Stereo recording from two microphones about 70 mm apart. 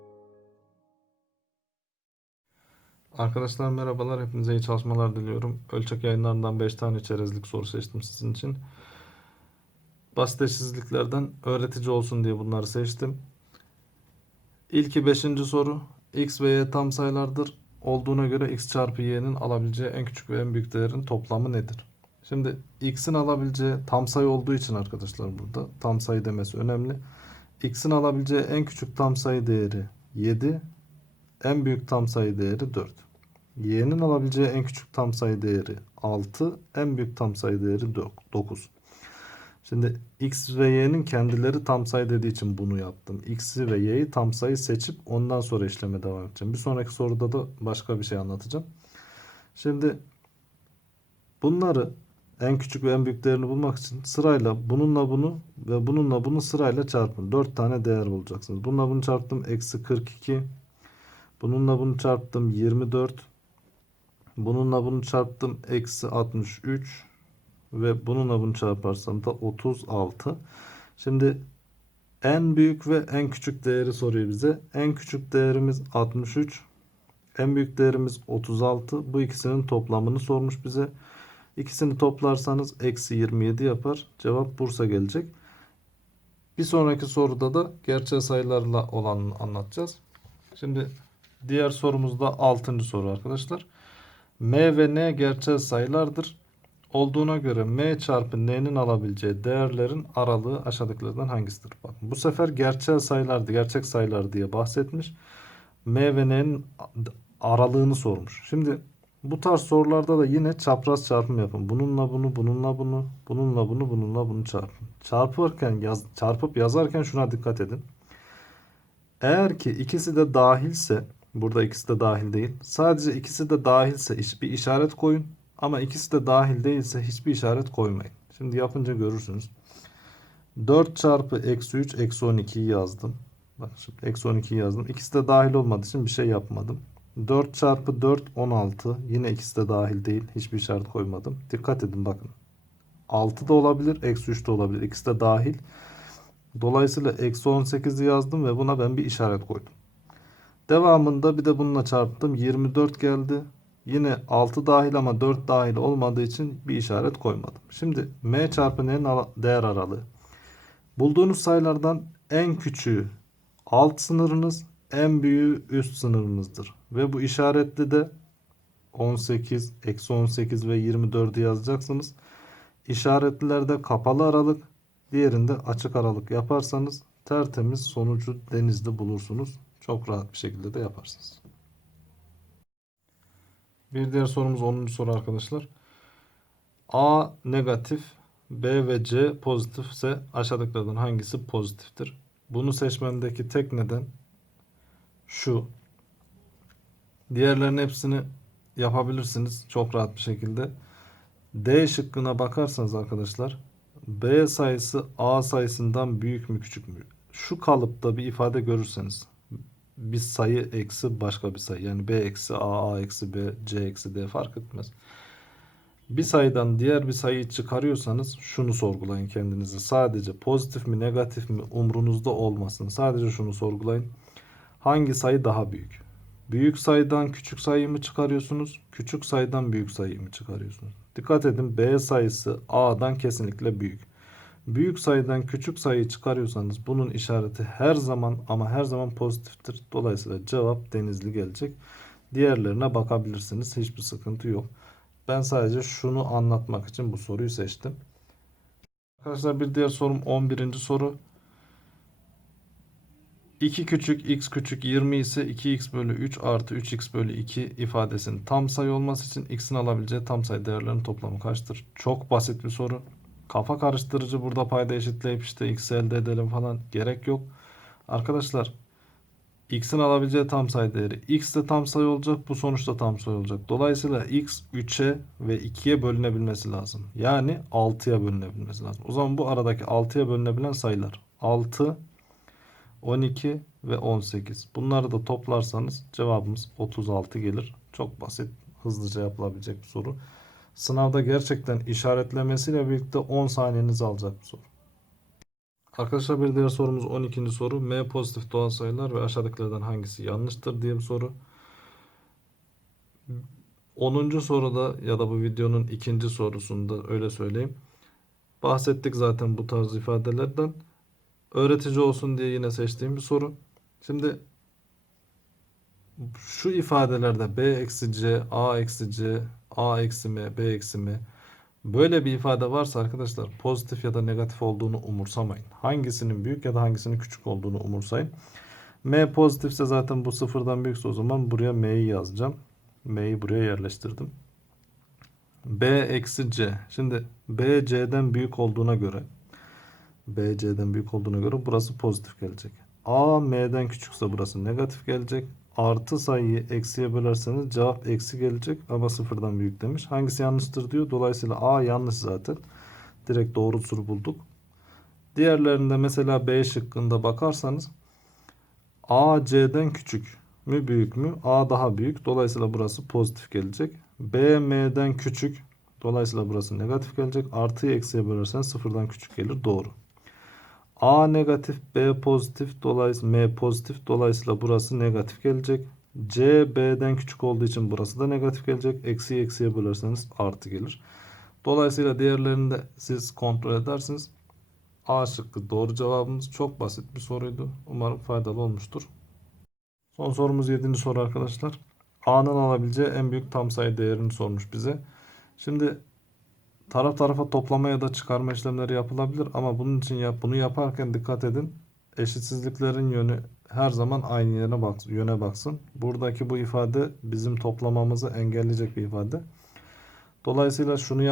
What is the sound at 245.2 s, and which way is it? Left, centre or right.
Speech, left.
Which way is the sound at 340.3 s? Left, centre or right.
Left.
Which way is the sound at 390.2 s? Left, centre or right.
Left.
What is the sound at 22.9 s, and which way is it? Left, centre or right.
Speech, left.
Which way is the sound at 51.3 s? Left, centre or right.
Left.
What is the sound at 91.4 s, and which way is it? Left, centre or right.
Speech, centre.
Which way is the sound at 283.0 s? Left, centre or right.
Left.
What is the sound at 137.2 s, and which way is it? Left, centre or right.
Speech, left.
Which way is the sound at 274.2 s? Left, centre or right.
Left.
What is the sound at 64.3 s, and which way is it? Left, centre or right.
Speech, left.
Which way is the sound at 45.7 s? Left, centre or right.
Left.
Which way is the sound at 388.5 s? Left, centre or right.
Left.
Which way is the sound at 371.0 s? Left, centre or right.
Left.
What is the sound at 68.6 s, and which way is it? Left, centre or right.
Speech, left.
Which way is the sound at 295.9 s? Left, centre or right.
Centre.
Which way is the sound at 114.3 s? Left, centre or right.
Left.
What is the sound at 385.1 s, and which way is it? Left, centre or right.
Speech, left.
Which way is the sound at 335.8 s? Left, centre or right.
Left.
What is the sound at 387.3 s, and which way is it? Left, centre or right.
Speech, left.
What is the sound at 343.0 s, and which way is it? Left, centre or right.
Speech, left.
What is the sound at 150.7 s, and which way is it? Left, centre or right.
Speech, left.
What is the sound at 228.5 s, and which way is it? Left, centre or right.
Speech, left.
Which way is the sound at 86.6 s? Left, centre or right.
Left.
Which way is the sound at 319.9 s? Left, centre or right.
Left.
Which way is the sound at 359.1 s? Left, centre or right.
Left.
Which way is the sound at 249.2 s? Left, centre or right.
Left.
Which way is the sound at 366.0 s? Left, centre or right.
Left.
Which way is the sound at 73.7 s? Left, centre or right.
Left.